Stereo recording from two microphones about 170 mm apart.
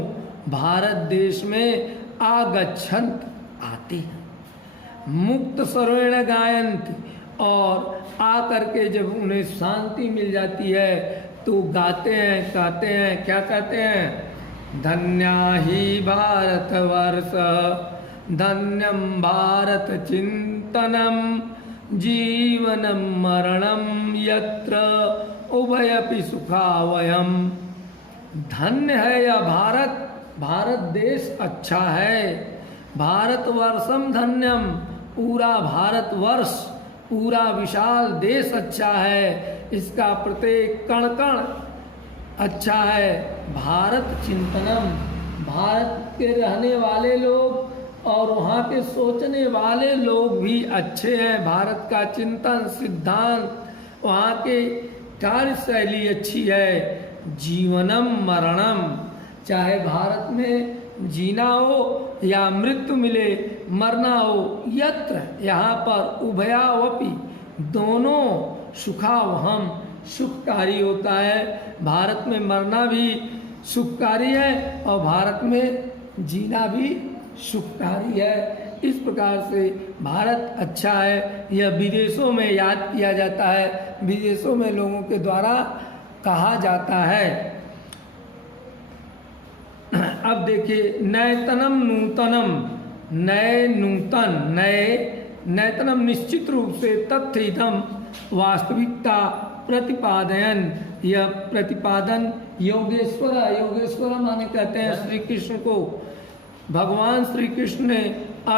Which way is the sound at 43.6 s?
55° left (ahead or behind).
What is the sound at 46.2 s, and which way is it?
Speech, 65° left (ahead or behind).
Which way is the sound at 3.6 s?
55° left (ahead or behind).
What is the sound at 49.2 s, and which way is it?
A man's voice, 65° left (ahead or behind).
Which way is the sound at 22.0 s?
60° left (ahead or behind).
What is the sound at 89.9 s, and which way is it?
A man's voice, 60° left (ahead or behind).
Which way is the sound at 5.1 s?
60° left (ahead or behind).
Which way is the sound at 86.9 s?
55° left (ahead or behind).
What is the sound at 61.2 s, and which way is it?
A man's voice, 55° left (ahead or behind).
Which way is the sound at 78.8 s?
60° left (ahead or behind).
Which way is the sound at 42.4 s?
60° left (ahead or behind).